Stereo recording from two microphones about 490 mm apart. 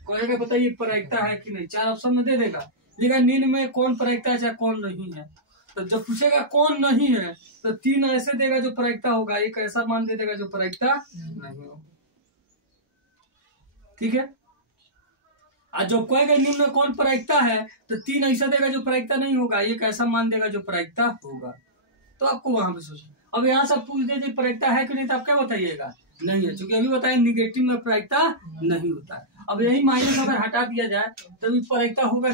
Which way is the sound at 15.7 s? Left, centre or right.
Right.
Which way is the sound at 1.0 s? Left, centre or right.
Right.